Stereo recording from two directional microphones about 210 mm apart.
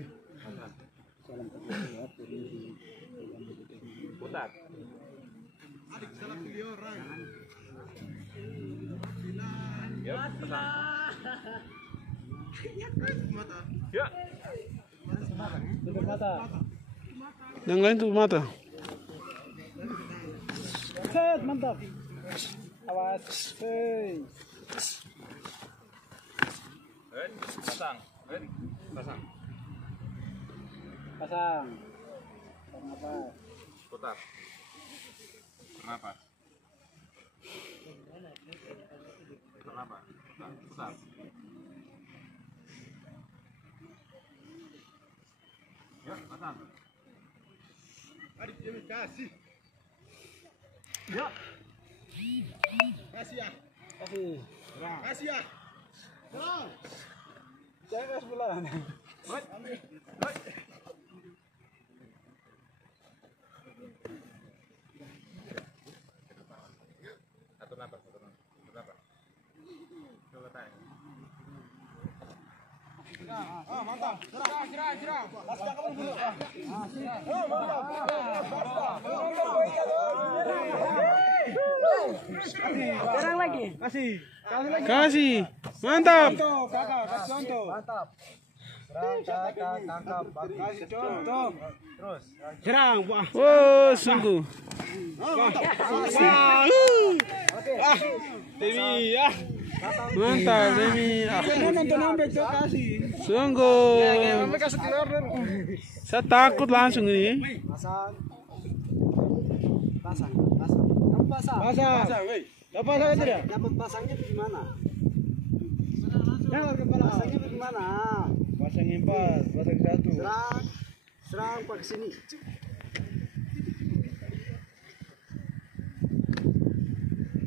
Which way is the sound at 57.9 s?
30° left (ahead or behind).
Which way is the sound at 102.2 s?
65° right (ahead or behind).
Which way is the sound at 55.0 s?
35° right (ahead or behind).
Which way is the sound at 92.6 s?
60° right (ahead or behind).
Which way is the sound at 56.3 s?
45° left (ahead or behind).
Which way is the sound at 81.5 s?
30° right (ahead or behind).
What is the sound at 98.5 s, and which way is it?
Speech, 35° right (ahead or behind).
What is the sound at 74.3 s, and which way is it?
Speech, 25° right (ahead or behind).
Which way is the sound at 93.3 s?
5° right (ahead or behind).